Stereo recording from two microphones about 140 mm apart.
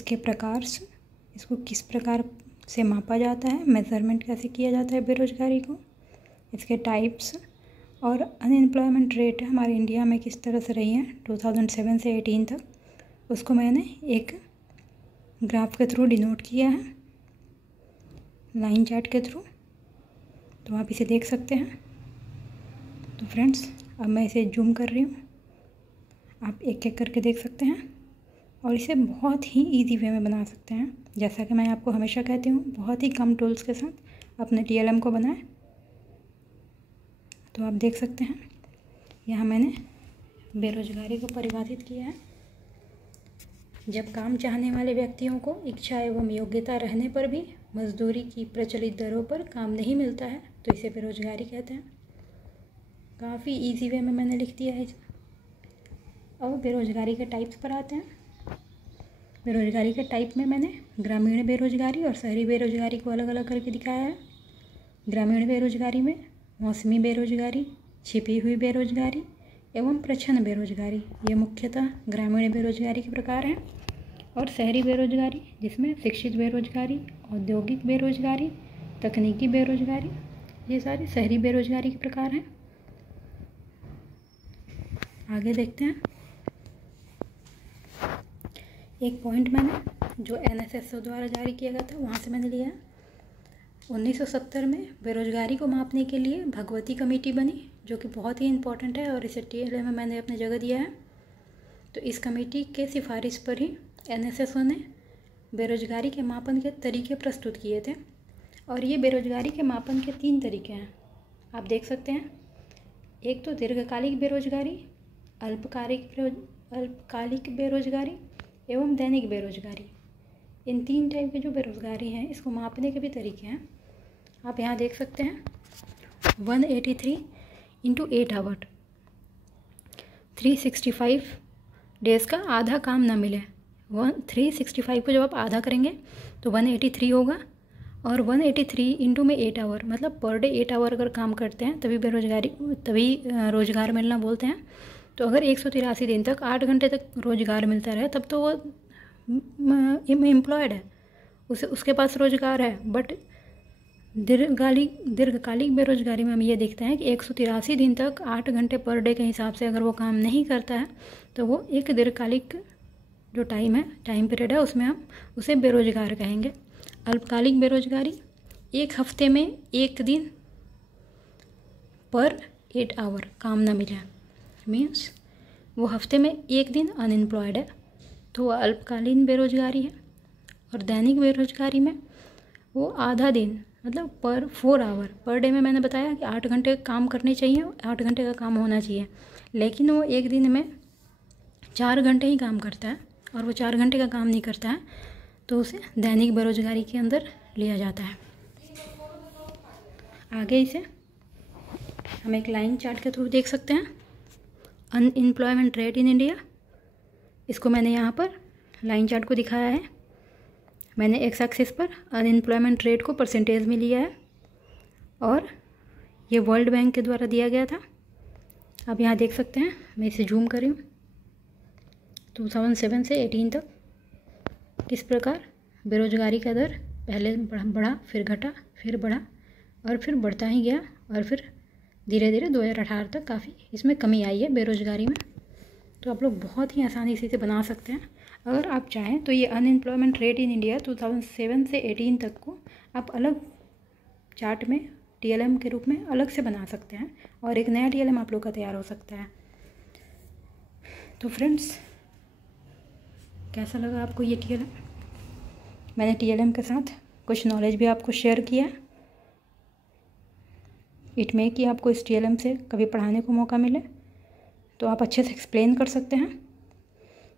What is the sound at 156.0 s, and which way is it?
A woman's voice, 10° left (ahead or behind).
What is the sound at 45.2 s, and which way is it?
A woman's voice, 30° right (ahead or behind).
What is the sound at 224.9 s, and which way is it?
A woman's voice, 10° left (ahead or behind).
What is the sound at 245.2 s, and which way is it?
A woman's voice, 10° left (ahead or behind).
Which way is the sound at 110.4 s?
15° left (ahead or behind).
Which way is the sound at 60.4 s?
25° right (ahead or behind).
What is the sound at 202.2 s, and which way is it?
A woman's voice, 5° right (ahead or behind).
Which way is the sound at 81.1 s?
30° right (ahead or behind).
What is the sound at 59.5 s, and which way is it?
A woman's voice, centre (ahead or behind).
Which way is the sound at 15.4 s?
Centre (ahead or behind).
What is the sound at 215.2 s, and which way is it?
A woman's voice, centre (ahead or behind).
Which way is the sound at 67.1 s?
35° right (ahead or behind).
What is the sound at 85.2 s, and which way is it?
A woman's voice, 5° left (ahead or behind).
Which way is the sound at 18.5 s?
Centre (ahead or behind).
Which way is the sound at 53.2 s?
35° right (ahead or behind).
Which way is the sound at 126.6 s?
10° left (ahead or behind).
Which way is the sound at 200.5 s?
5° left (ahead or behind).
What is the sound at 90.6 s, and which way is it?
A woman's voice, centre (ahead or behind).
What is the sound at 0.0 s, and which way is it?
A woman's voice, 5° left (ahead or behind).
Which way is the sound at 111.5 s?
15° left (ahead or behind).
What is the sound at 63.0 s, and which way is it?
A woman's voice, 30° right (ahead or behind).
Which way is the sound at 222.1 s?
15° left (ahead or behind).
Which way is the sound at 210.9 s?
5° left (ahead or behind).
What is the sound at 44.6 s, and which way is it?
A woman's voice, centre (ahead or behind).